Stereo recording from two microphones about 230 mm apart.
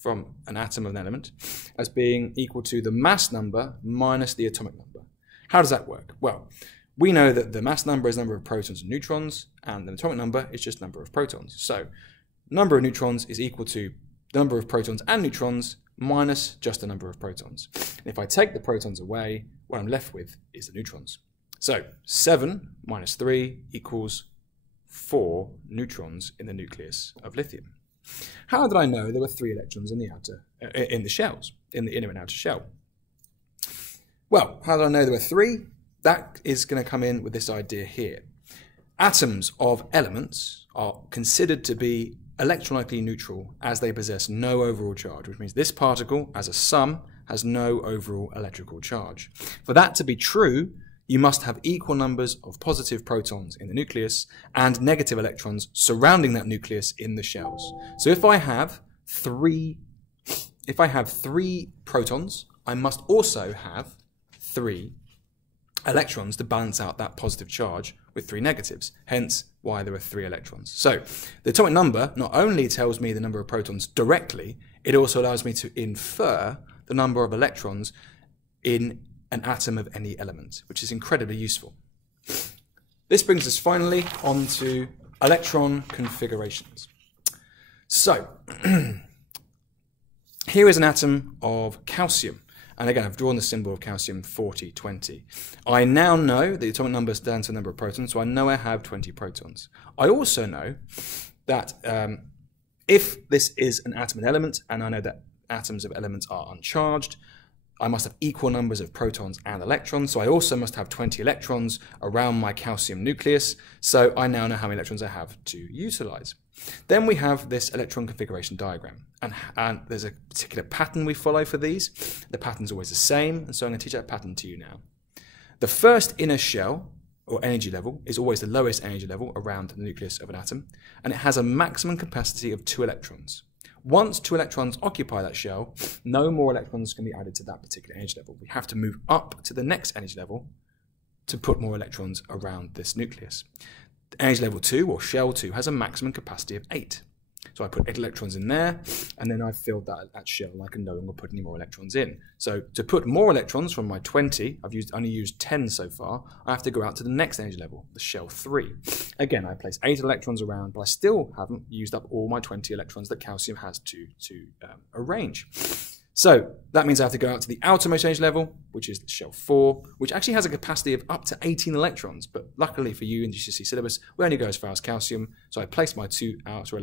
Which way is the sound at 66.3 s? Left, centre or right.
Centre.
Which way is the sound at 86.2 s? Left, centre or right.
Centre.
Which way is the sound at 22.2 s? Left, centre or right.
Centre.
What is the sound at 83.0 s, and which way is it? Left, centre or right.
Speech, centre.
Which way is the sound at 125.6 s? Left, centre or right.
Centre.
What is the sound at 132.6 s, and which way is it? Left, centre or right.
Speech, centre.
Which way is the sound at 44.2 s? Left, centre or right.
Centre.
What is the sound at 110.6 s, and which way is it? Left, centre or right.
Speech, centre.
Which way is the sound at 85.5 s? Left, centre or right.
Left.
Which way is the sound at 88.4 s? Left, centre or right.
Centre.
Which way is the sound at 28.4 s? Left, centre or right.
Centre.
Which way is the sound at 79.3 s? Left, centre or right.
Centre.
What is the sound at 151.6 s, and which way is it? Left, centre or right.
Speech, centre.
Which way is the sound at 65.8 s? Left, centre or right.
Centre.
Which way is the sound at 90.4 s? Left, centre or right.
Centre.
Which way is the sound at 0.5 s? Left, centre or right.
Centre.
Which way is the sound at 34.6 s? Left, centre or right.
Centre.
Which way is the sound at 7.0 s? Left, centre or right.
Centre.